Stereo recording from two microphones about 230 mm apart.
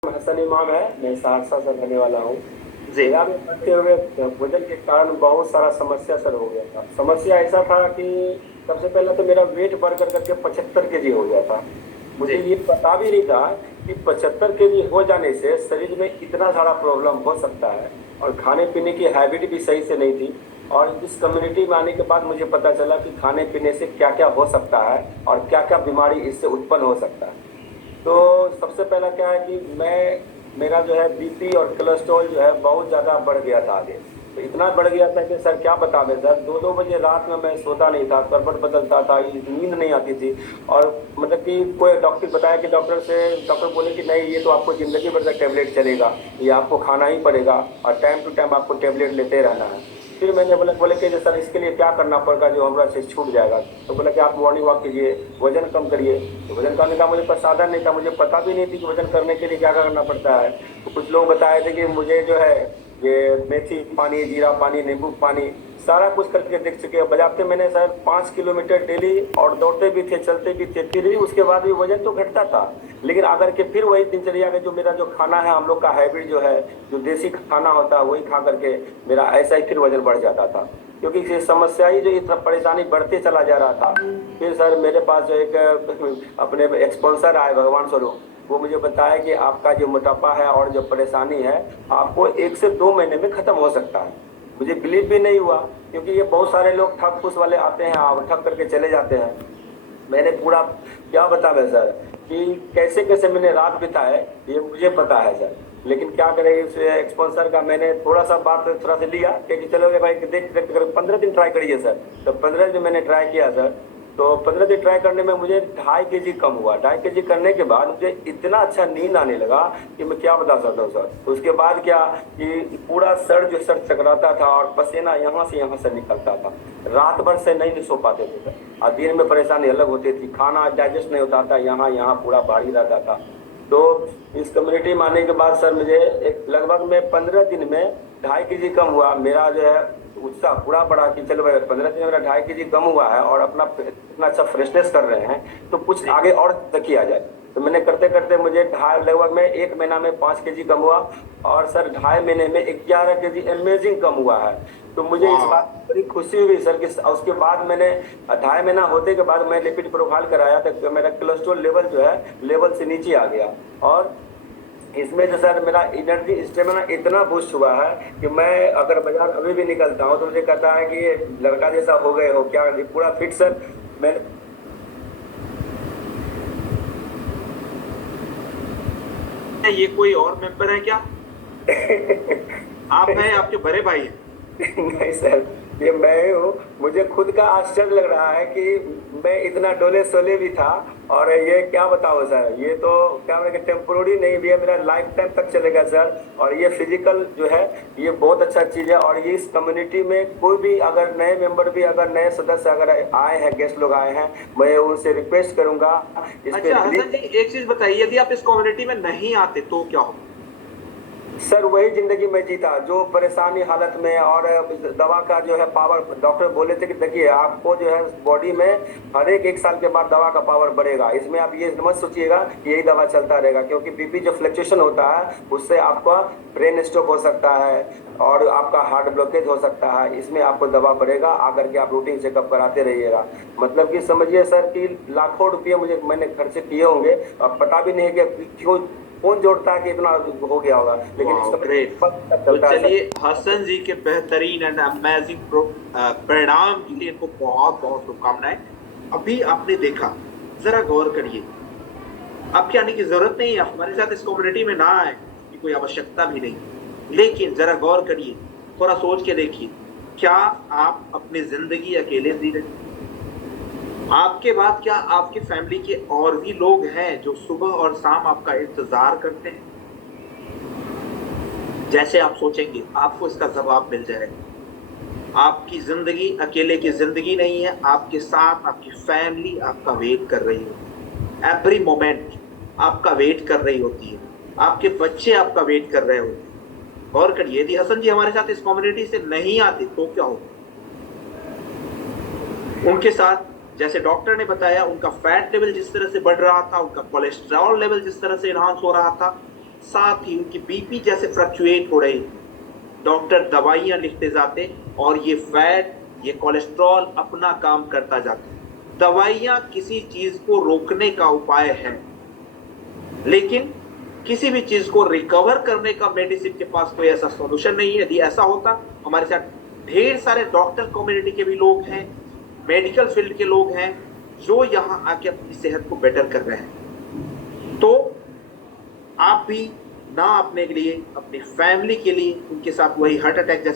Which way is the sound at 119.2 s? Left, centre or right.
Left.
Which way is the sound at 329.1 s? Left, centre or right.
Left.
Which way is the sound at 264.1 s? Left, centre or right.
Left.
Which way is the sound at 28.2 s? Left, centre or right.
Left.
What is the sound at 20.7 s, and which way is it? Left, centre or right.
Speech, left.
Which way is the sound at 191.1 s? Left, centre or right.
Left.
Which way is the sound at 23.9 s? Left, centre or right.
Left.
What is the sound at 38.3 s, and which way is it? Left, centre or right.
A man's voice, left.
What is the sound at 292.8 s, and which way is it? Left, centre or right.
A man's voice, left.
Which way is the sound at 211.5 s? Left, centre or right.
Left.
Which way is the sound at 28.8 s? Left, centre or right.
Left.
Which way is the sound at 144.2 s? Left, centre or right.
Left.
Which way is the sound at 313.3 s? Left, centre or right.
Left.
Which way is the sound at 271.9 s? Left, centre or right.
Left.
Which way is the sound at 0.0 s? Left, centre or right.
Left.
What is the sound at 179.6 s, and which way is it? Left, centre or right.
A man's voice, left.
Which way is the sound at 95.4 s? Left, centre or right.
Left.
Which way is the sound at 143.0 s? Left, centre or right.
Left.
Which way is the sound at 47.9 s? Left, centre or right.
Left.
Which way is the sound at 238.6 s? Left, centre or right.
Left.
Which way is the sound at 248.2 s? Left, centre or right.
Left.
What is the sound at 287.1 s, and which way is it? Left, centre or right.
A man's voice, left.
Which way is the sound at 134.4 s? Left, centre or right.
Left.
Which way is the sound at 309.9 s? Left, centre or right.
Left.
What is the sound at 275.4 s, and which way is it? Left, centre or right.
A man's voice, left.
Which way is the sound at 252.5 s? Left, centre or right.
Left.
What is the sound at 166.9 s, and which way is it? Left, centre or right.
A man's voice, left.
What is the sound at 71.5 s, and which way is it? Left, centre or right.
A man's voice, left.